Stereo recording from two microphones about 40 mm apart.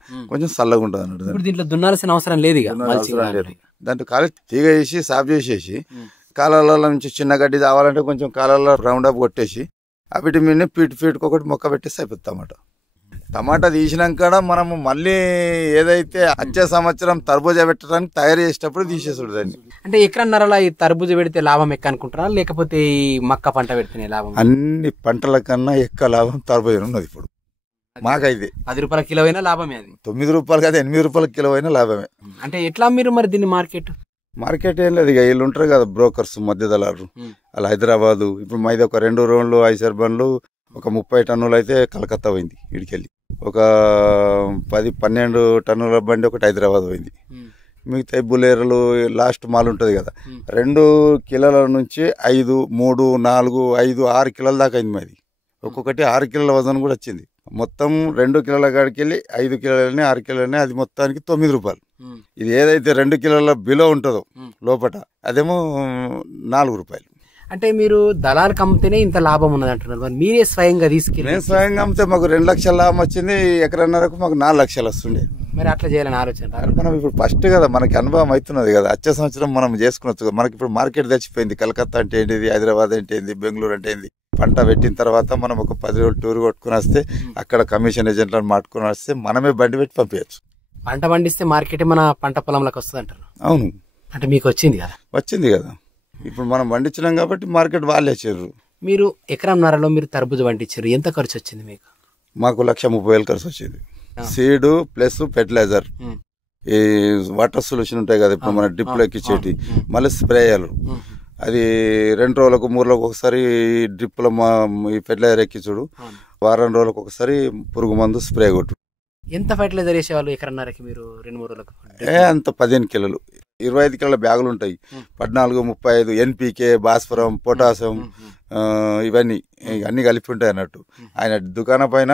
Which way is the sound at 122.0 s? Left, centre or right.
Centre.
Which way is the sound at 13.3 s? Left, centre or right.
Centre.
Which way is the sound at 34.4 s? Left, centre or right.
Left.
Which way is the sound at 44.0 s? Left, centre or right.
Left.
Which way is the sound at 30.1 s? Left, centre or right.
Centre.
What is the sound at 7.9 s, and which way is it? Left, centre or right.
Speech, right.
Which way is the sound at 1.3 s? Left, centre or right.
Left.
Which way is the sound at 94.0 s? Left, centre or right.
Right.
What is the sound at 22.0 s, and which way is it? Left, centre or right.
A man's voice, right.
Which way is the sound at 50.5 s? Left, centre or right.
Left.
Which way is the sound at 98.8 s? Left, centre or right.
Right.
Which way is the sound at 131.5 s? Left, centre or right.
Centre.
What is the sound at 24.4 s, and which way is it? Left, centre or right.
Speech, left.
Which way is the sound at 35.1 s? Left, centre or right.
Left.